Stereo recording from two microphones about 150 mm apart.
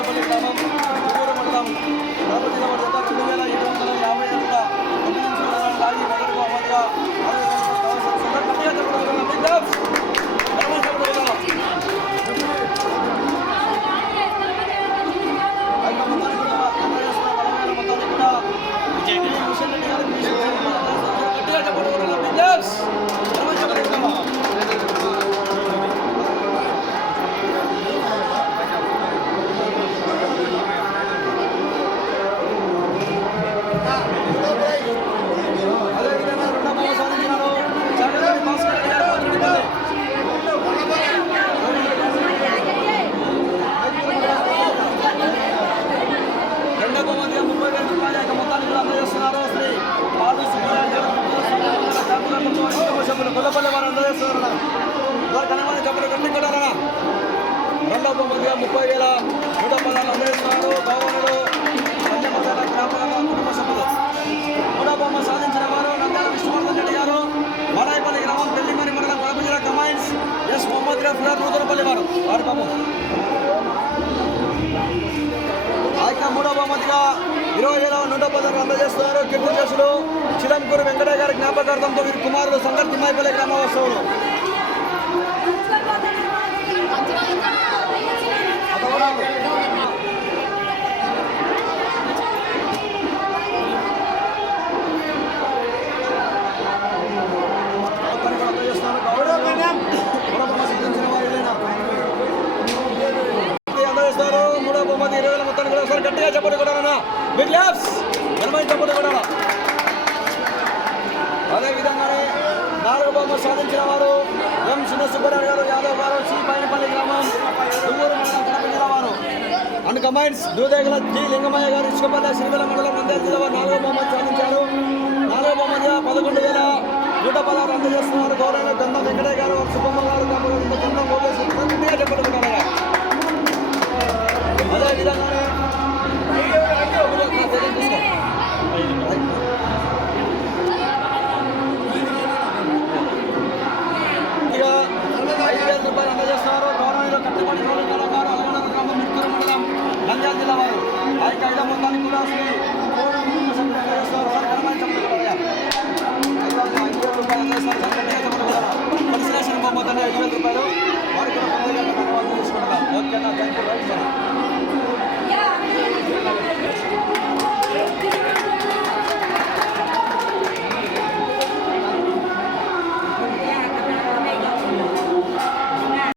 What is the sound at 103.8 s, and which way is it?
Music, 45° left (ahead or behind).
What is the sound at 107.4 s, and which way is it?
A man's voice, 40° left (ahead or behind).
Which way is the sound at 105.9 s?
45° left (ahead or behind).